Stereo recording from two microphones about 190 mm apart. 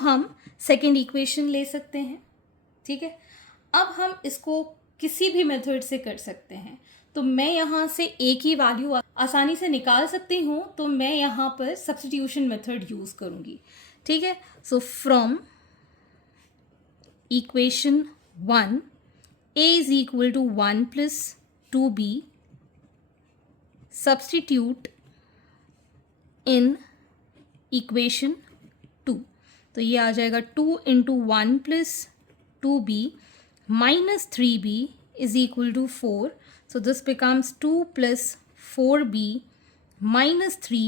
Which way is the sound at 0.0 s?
60° left (ahead or behind).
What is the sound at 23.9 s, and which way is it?
A woman's voice, 55° left (ahead or behind).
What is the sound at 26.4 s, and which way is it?
A woman's voice, 60° left (ahead or behind).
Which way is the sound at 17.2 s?
55° left (ahead or behind).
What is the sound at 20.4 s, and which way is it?
A woman's voice, 60° left (ahead or behind).